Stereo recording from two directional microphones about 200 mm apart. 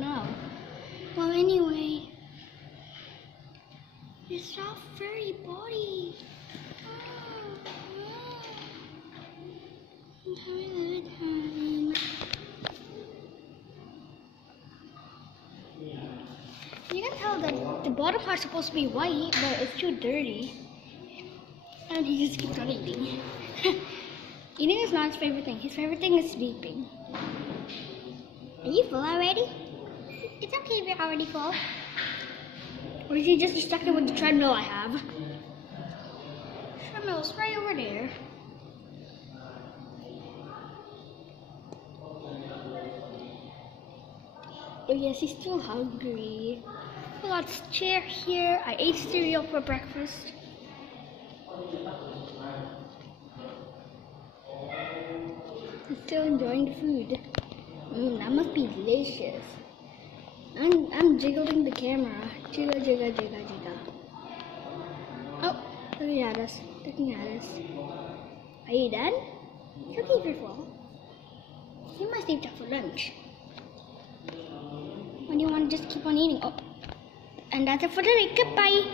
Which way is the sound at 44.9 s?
10° right (ahead or behind).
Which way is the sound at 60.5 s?
15° right (ahead or behind).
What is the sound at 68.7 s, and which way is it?
A woman's voice, 10° right (ahead or behind).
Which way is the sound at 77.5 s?
15° right (ahead or behind).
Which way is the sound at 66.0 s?
10° right (ahead or behind).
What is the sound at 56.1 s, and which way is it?
A woman's voice, 10° right (ahead or behind).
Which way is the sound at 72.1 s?
30° left (ahead or behind).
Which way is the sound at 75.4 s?
15° right (ahead or behind).